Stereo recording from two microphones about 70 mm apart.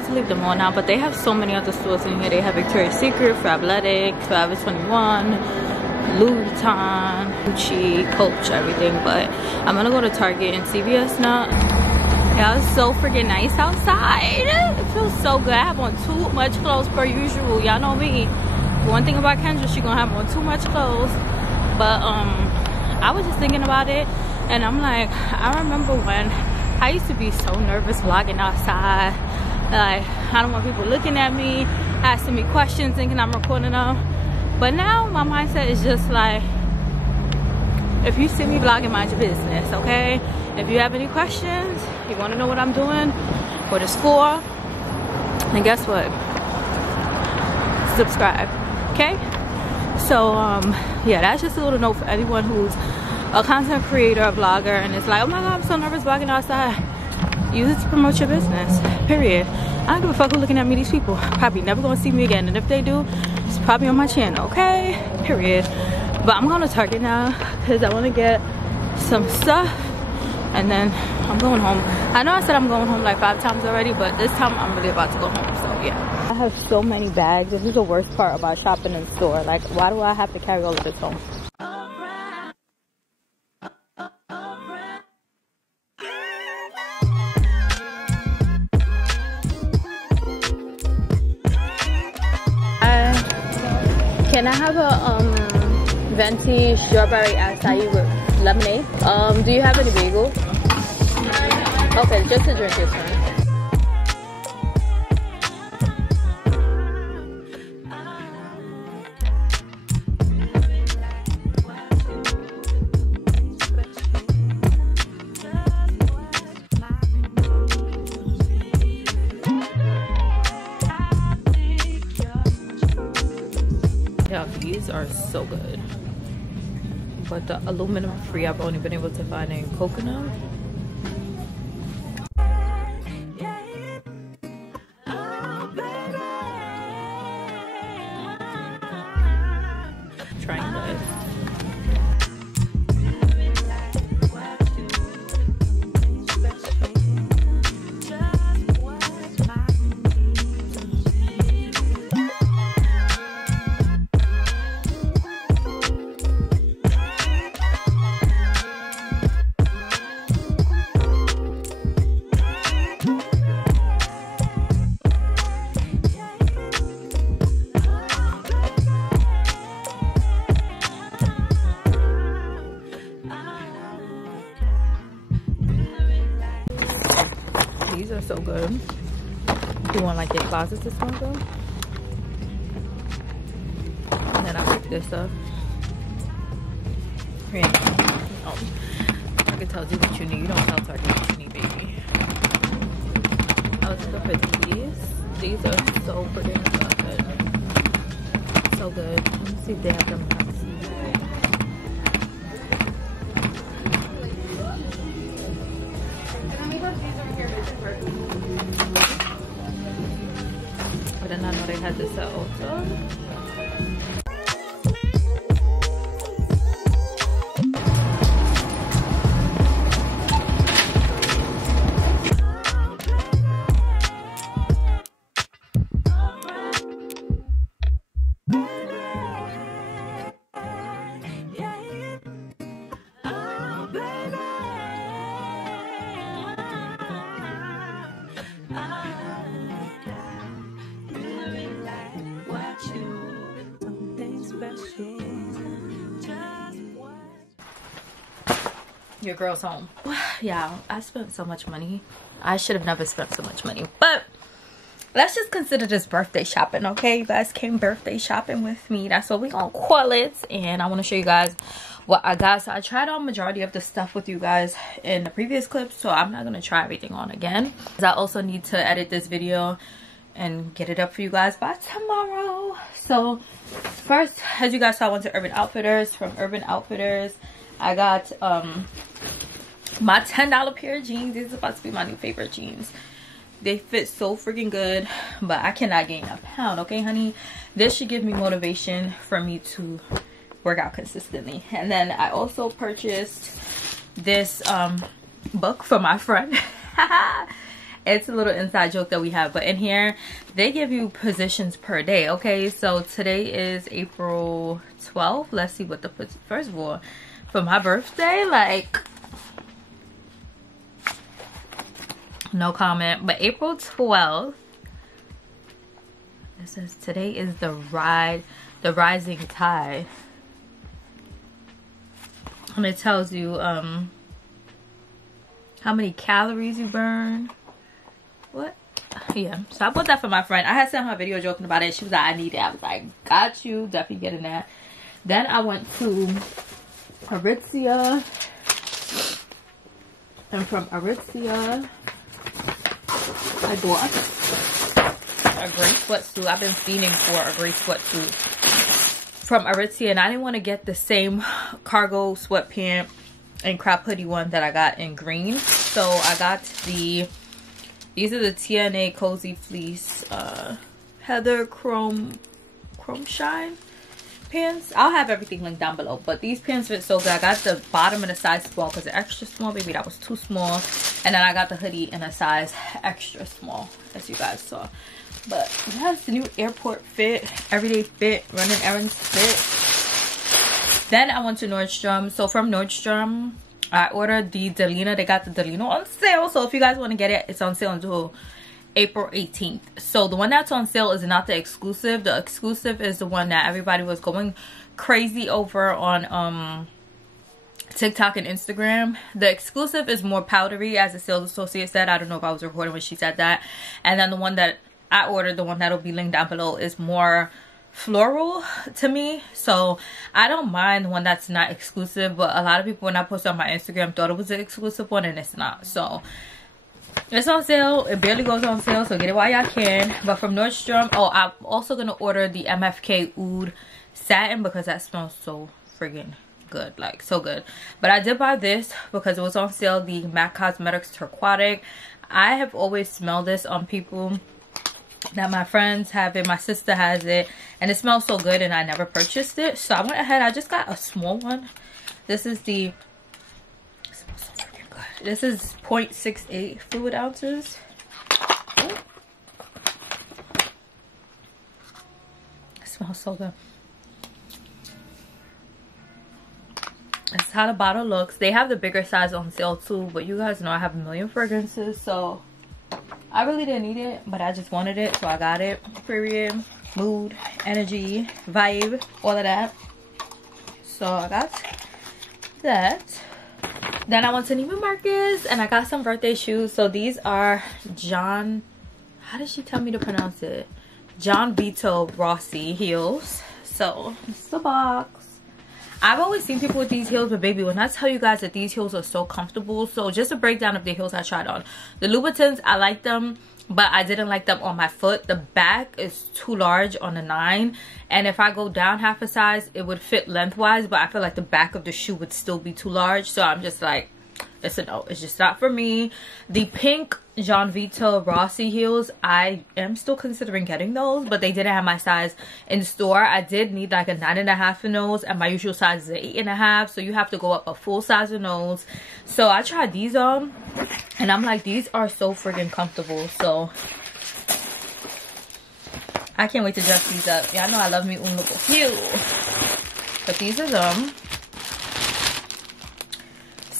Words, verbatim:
To leave the mall now, but they have so many other stores in here. They have Victoria's Secret, Fabletics, Forever twenty-one, Louis Vuitton, Gucci, Coach, everything. But I'm gonna go to Target and C V S now. Yeah, it's so freaking nice outside. It feels so good. I have on too much clothes per usual. Y'all know me. One thing about Kendra, she gonna have on too much clothes. But um, I was just thinking about it, and I'm like, I remember when I used to be so nervous vlogging outside. Like, I don't want people looking at me, asking me questions, thinking I'm recording them. But now my mindset is just like, if you see me vlogging, mind your business, okay? If you have any questions, you want to know what I'm doing or the score, then guess what? Subscribe, okay? So um, yeah, that's just a little note for anyone who's a content creator, a vlogger, and it's like, oh my God, I'm so nervous vlogging outside. Use it to promote your business, period. I don't give a fuck who's looking at me. These people probably never gonna see me again, and if they do, it's probably on my channel, okay? Period. But I'm going to Target now because I want to get some stuff, and then I'm going home. I know I said I'm going home like five times already, but this time I'm really about to go home, so yeah. I have so many bags. This is the worst part about shopping in store. Like, why do I have to carry all of this home? Can I have a um, venti strawberry acai with lemonade? Um, do you have any bagel? Okay, just a drink this time. Yeah, these are so good. But the aluminum free, I've only been able to find in coconut. Trying this. These are so good. You want like your closet to smell good? And then I pick this up. Oh, Target tells you what you need. You don't tell Target what you need, baby. I was looking for these. These are so freaking good. So good. Let me see if they have them in the season. I did not know they had this at Ulta. Your girl's home. Yeah, I spent so much money. I should have never spent so much money, but let's just consider this birthday shopping, okay? You guys came birthday shopping with me. That's what we gonna call it. And I want to show you guys what I got. So I tried on majority of the stuff with you guys in the previous clips, so I'm not gonna try everything on again, because I also need to edit this video and get it up for you guys by tomorrow. So first, as you guys saw, I went to Urban Outfitters. From Urban Outfitters, I got um my ten dollar pair of jeans. These are about to be my new favorite jeans. They fit so freaking good, but I cannot gain a pound, okay honey? This should give me motivation for me to work out consistently. And then I also purchased this um book for my friend. It's a little inside joke that we have, but in here they give you positions per day. Okay, so today is April twelfth. Let's see what the first of all, for my birthday, like no comment, but April twelfth, it says today is the ride the rising tide, and it tells you um how many calories you burn. What? Yeah, so I bought that for my friend. I had sent her a video joking about it. She was like, I need it. I was like, got you, definitely getting that. Then I went to Aritzia, and from Aritzia I bought a gray sweatsuit. I've been fiending for a gray sweatsuit from Aritzia, and I didn't want to get the same cargo sweatpant and crop hoodie one that I got in green. So I got the, these are the T N A Cozy Fleece uh, Heather Chrome Chrome Shine pants. I'll have everything linked down below, but these pants fit so good. I got the bottom in a size small because the extra small, baby, that was too small. And then I got the hoodie in a size extra small, as you guys saw. But yes, the new airport fit, everyday fit, running errands fit. Then I went to Nordstrom. So from Nordstrom, I ordered the Delina. They got the Delina on sale. So if you guys want to get it, it's on sale until April eighteenth. So the one that's on sale is not the exclusive. The exclusive is the one that everybody was going crazy over on um TikTok and Instagram. The exclusive is more powdery, as the sales associate said. I don't know if I was recording when she said that. And then the one that I ordered, the one that'll be linked down below, is more floral to me. So I don't mind the one that's not exclusive, but a lot of people, when I posted on my Instagram, thought it was an exclusive one, and it's not. So it's on sale. It barely goes on sale, so get it while y'all can. But from Nordstrom, oh, I'm also gonna order the M F K Oud satin because that smells so friggin' good, like so good. But I did buy this because it was on sale, the MAC Cosmetics Turquatic. I have always smelled this on people that my friends have it, my sister has it, and it smells so good, and I never purchased it. So I went ahead, I just got a small one. This is the, it smells so freaking good. This is zero point six eight fluid ounces. Oh. It smells so good. That's how the bottle looks. They have the bigger size on sale too, but you guys know I have a million fragrances, so I really didn't need it, but I just wanted it, so I got it. Period. Mood, energy, vibe, all of that. So I got that. Then I went to Neiman Marcus and I got some birthday shoes. So these are John, how did she tell me to pronounce it? John Vito Rossi heels. So this is the box. I've always seen people with these heels, but baby, when I tell you guys that these heels are so comfortable. So just a breakdown of the heels I tried on. The Louboutins, I like them, but I didn't like them on my foot. The back is too large on the nine, and if I go down half a size, it would fit lengthwise, but I feel like the back of the shoe would still be too large. So I'm just like, it's a no, it's just not for me. The pink John Vito Rossi heels, I am still considering getting those, but they didn't have my size in store. I did need like a nine and a half in those, and my usual size is an eight and a half, so you have to go up a full size in those. So I tried these on, and I'm like, these are so friggin' comfortable. So I can't wait to dress these up. Y'all know I love me un little heel, but these are them.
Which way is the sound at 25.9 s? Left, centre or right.
Centre.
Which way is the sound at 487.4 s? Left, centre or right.
Left.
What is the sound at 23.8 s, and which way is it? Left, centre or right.
Speech, centre.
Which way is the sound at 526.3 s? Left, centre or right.
Centre.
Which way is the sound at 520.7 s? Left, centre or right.
Left.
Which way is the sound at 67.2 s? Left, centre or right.
Centre.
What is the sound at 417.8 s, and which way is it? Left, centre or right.
Speech, left.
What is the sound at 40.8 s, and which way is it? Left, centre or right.
Speech, centre.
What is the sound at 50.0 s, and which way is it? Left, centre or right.
Speech, centre.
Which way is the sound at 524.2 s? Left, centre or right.
Left.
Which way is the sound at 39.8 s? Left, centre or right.
Centre.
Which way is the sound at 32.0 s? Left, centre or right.
Centre.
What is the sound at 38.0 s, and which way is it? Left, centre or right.
Speech, left.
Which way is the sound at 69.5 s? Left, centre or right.
Centre.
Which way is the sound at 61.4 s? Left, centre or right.
Centre.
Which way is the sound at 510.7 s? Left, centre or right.
Centre.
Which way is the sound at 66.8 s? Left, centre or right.
Centre.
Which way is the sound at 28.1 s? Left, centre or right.
Centre.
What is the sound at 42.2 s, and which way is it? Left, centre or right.
Speech, right.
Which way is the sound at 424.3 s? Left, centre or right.
Centre.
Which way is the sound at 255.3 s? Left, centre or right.
Centre.